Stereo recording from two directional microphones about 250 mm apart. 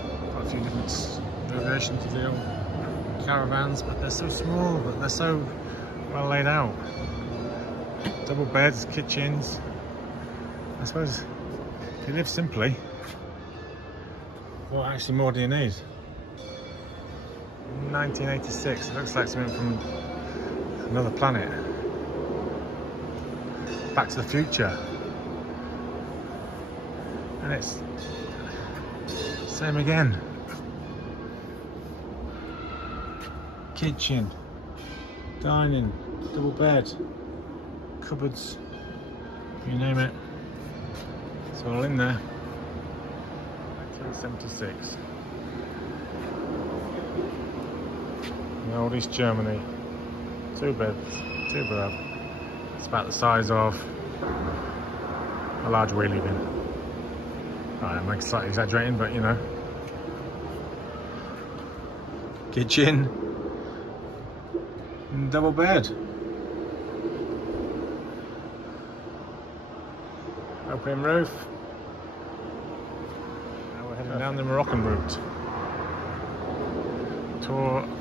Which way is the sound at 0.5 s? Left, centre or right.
Centre.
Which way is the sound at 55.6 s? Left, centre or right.
Centre.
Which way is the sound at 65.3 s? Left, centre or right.
Centre.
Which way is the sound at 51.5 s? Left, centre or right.
Centre.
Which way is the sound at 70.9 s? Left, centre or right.
Centre.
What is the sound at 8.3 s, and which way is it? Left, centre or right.
Speech, centre.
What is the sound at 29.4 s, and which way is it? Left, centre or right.
Speech, centre.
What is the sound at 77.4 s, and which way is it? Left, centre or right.
Speech, centre.